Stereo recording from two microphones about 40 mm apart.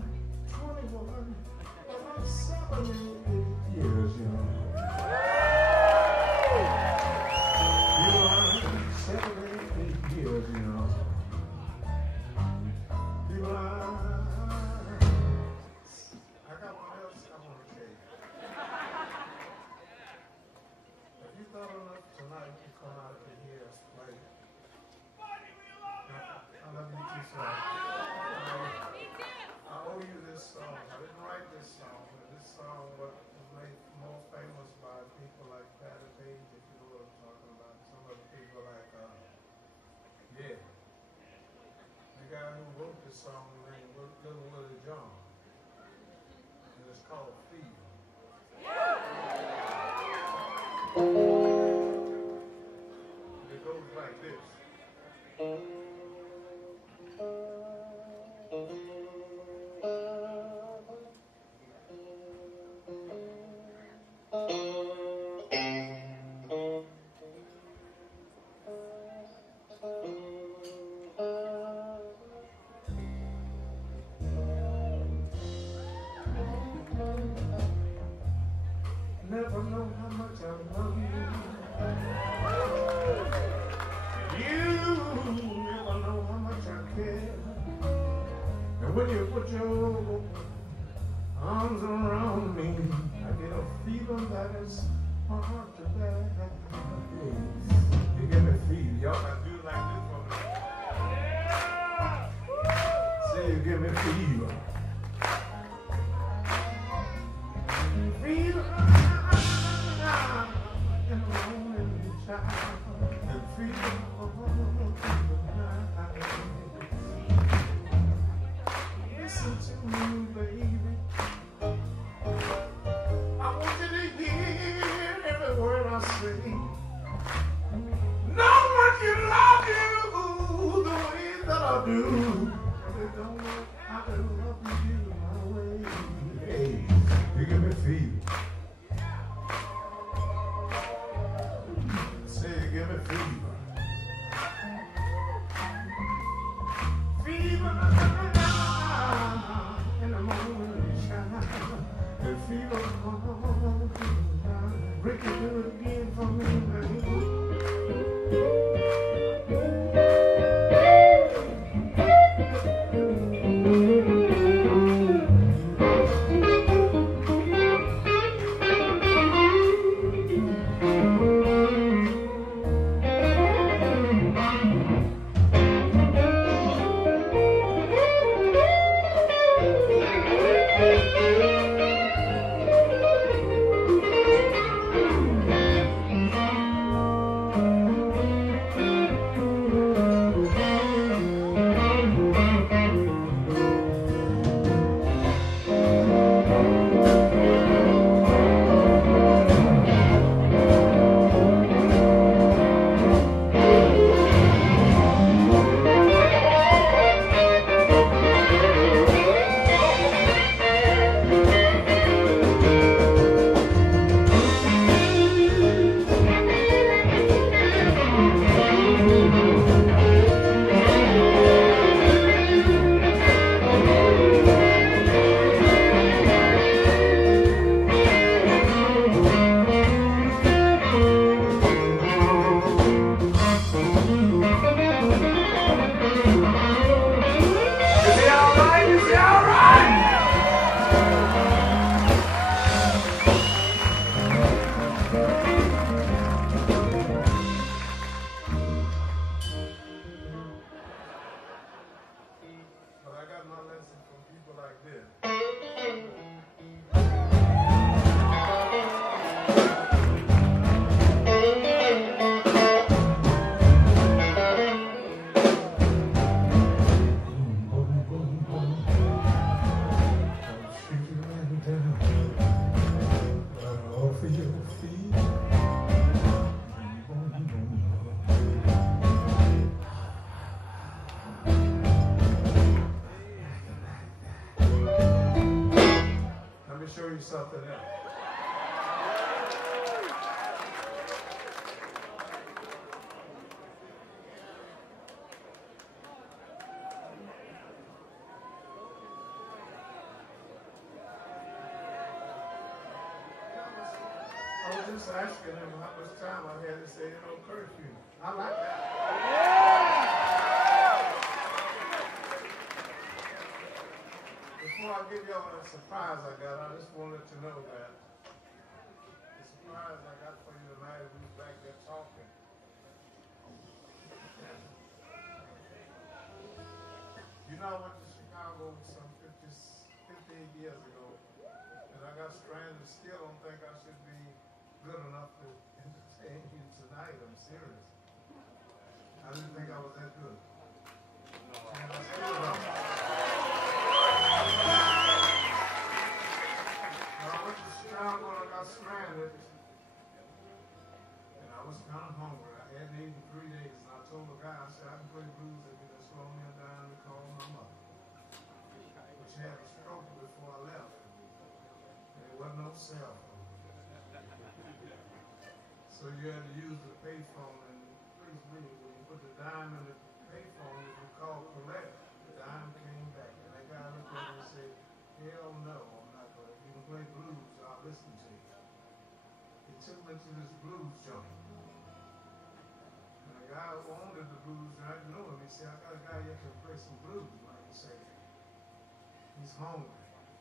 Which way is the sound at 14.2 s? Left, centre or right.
Centre.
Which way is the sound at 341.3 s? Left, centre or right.
Right.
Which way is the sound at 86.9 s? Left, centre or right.
Left.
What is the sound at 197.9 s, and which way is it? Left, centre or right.
Music, centre.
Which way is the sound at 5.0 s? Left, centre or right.
Right.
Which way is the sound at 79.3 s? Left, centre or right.
Centre.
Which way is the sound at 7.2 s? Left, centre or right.
Right.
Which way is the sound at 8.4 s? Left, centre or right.
Right.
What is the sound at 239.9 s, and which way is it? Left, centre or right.
Crowd, right.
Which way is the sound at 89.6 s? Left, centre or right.
Centre.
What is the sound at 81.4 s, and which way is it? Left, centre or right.
Music, left.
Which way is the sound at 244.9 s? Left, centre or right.
Centre.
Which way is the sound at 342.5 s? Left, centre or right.
Right.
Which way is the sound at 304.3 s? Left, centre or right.
Left.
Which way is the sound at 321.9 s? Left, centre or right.
Centre.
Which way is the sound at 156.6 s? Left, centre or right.
Centre.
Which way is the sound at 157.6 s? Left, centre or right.
Centre.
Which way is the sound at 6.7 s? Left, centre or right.
Right.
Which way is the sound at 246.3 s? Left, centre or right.
Centre.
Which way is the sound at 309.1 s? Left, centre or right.
Right.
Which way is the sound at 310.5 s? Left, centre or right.
Right.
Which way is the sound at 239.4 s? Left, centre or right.
Centre.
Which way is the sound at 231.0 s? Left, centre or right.
Centre.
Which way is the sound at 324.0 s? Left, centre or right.
Right.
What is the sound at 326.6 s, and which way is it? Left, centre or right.
Music, right.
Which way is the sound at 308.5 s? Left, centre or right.
Centre.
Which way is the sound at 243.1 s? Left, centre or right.
Centre.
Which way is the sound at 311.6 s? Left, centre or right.
Centre.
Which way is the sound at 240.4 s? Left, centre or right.
Right.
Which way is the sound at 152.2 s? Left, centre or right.
Centre.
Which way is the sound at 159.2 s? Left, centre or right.
Centre.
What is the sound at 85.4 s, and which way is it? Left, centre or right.
Music, left.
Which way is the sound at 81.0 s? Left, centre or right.
Left.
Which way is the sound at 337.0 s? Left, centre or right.
Centre.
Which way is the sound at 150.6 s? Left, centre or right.
Left.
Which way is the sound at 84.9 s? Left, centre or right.
Left.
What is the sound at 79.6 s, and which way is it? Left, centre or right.
Music, centre.